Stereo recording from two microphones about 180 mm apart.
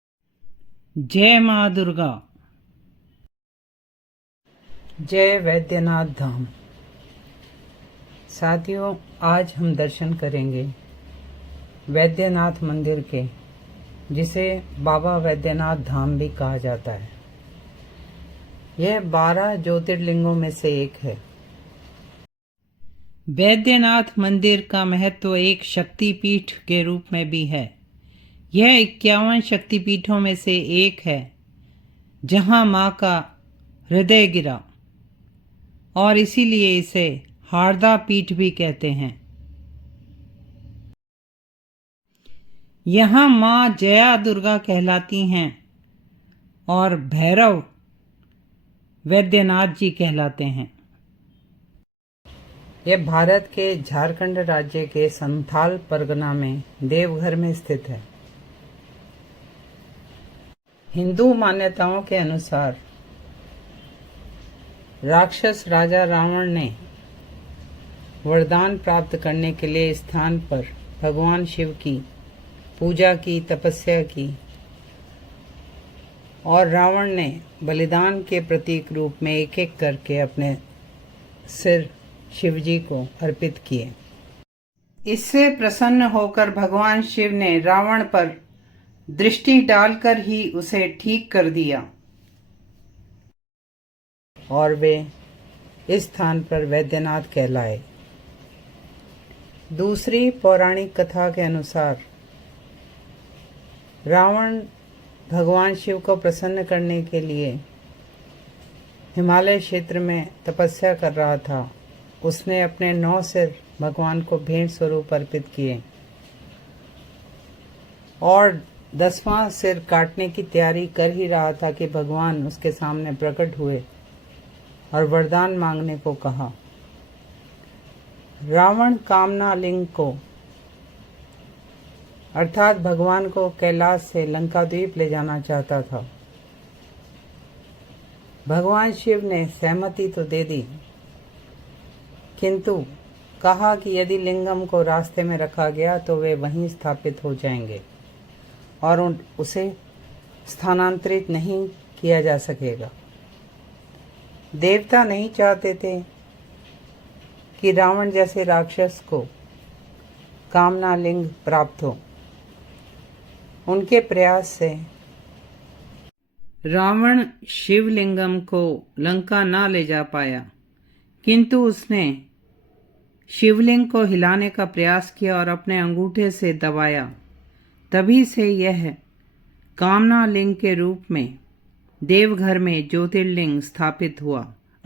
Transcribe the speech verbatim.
जय माँ दुर्गा। जय वैद्यनाथ धाम। साथियों, आज हम दर्शन करेंगे वैद्यनाथ मंदिर के, जिसे बाबा वैद्यनाथ धाम भी कहा जाता है। यह बारह ज्योतिर्लिंगों में से एक है। वैद्यनाथ मंदिर का महत्व एक शक्तिपीठ के रूप में भी है। यह इक्यावन शक्तिपीठों में से एक है जहां मां का हृदय गिरा, और इसीलिए इसे हारदा पीठ भी कहते हैं। यहाँ मां जया दुर्गा कहलाती हैं और भैरव वैद्यनाथ जी कहलाते हैं। यह भारत के झारखंड राज्य के संथाल परगना में देवघर में स्थित है। हिंदू मान्यताओं के अनुसार राक्षस राजा रावण ने वरदान प्राप्त करने के लिए स्थान पर भगवान शिव की पूजा की, तपस्या की, और रावण ने बलिदान के प्रतीक रूप में एक एक करके अपने सिर शिवजी को अर्पित किए। इससे प्रसन्न होकर भगवान शिव ने रावण पर दृष्टि डालकर ही उसे ठीक कर दिया और वे इस स्थान पर वैद्यनाथ कहलाए। दूसरी पौराणिक कथा के अनुसार रावण भगवान शिव को प्रसन्न करने के लिए हिमालय क्षेत्र में तपस्या कर रहा था। उसने अपने नौ सिर भगवान को भेंट स्वरूप अर्पित किए और दसवां सिर काटने की तैयारी कर ही रहा था कि भगवान उसके सामने प्रकट हुए और वरदान मांगने को कहा। रावण कामना लिंग को अर्थात भगवान को कैलाश से लंका द्वीप ले जाना चाहता था। भगवान शिव ने सहमति तो दे दी, किंतु कहा कि यदि लिंगम को रास्ते में रखा गया तो वे वहीं स्थापित हो जाएंगे और उसे स्थानांतरित नहीं किया जा सकेगा। देवता नहीं चाहते थे कि रावण जैसे राक्षस को कामना लिंग प्राप्त हो। उनके प्रयास से रावण शिवलिंगम को लंका ना ले जा पाया, किंतु उसने शिवलिंग को हिलाने का प्रयास किया और अपने अंगूठे से दबाया। तभी से यह कामना लिंग के रूप में देवघर में ज्योतिर्लिंग स्थापित हुआ।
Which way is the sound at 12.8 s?
30° left (ahead or behind).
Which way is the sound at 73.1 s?
50° left (ahead or behind).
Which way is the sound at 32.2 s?
30° right (ahead or behind).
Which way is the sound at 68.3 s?
30° left (ahead or behind).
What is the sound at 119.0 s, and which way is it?
Speech, 40° left (ahead or behind).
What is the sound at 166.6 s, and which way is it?
Speech, 15° right (ahead or behind).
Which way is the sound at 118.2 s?
30° left (ahead or behind).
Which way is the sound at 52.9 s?
25° left (ahead or behind).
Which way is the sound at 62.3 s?
40° left (ahead or behind).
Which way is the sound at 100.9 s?
35° left (ahead or behind).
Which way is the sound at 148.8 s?
20° left (ahead or behind).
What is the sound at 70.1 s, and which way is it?
Speech, 45° left (ahead or behind).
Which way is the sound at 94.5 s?
20° left (ahead or behind).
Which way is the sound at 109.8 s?
35° left (ahead or behind).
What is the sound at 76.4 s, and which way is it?
Speech, 45° left (ahead or behind).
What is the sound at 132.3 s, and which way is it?
Speech, 25° left (ahead or behind).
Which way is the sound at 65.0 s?
30° left (ahead or behind).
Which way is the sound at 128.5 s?
35° left (ahead or behind).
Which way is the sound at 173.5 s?
15° right (ahead or behind).